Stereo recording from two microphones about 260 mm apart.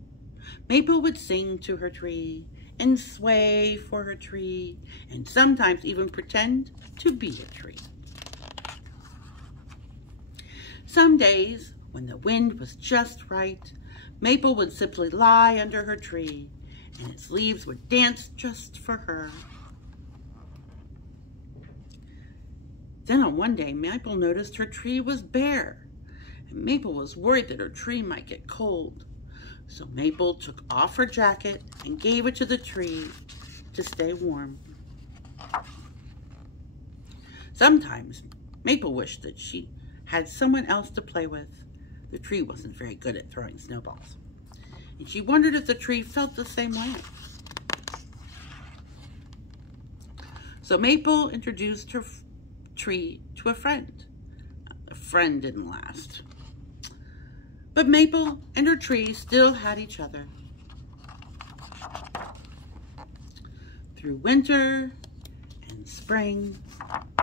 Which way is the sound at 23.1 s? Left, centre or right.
Left.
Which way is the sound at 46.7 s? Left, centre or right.
Centre.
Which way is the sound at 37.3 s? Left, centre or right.
Left.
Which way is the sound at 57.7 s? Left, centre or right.
Left.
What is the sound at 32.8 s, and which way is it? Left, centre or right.
Speech, centre.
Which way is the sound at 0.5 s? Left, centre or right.
Left.